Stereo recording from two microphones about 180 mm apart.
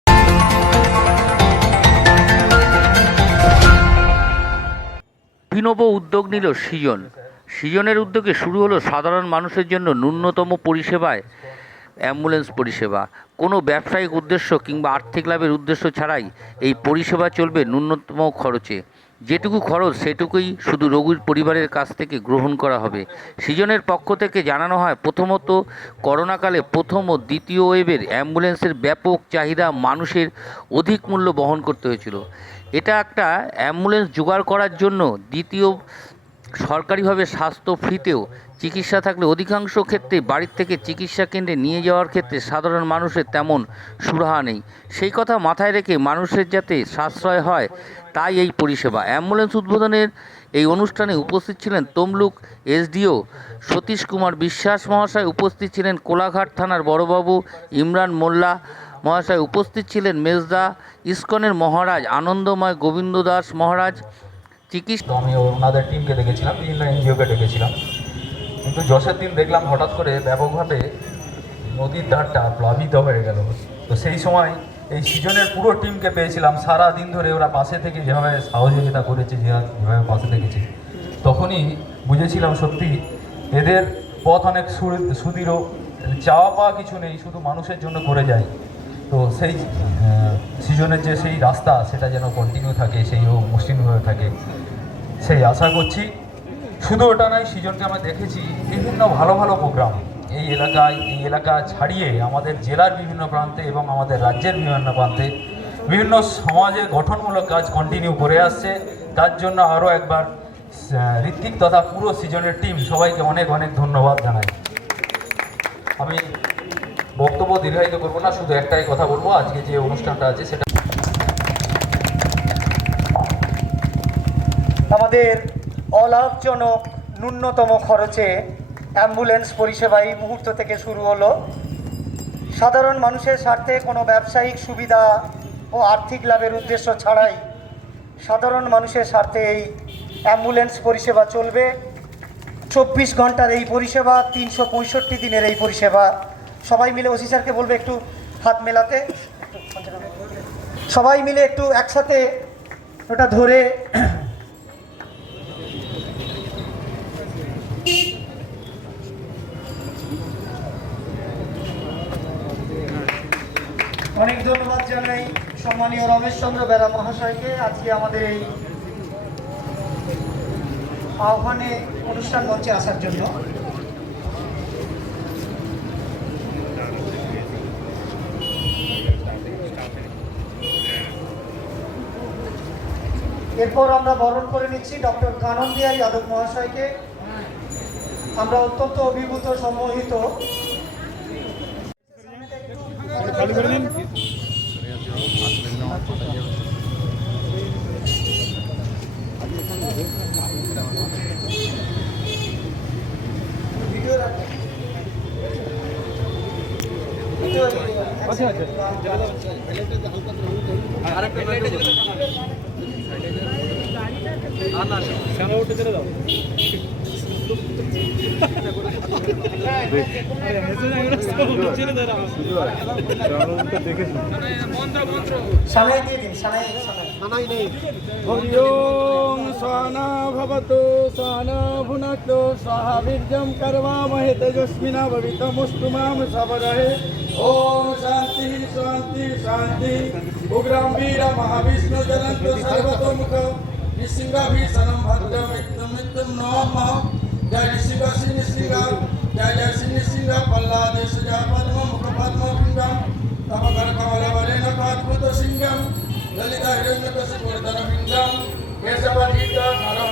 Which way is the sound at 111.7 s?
25° left (ahead or behind).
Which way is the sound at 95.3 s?
20° left (ahead or behind).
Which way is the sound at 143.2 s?
30° left (ahead or behind).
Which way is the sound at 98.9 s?
20° left (ahead or behind).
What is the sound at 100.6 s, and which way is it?
A man's voice, 25° left (ahead or behind).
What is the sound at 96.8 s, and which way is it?
A man's voice, 20° left (ahead or behind).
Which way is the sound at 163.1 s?
70° right (ahead or behind).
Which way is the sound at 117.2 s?
15° left (ahead or behind).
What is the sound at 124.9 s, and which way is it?
A woman's voice, 30° left (ahead or behind).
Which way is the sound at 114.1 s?
60° right (ahead or behind).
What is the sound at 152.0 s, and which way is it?
A man's voice, 25° left (ahead or behind).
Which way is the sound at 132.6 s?
25° left (ahead or behind).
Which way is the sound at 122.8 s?
35° right (ahead or behind).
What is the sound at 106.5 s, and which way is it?
A man's voice, 20° left (ahead or behind).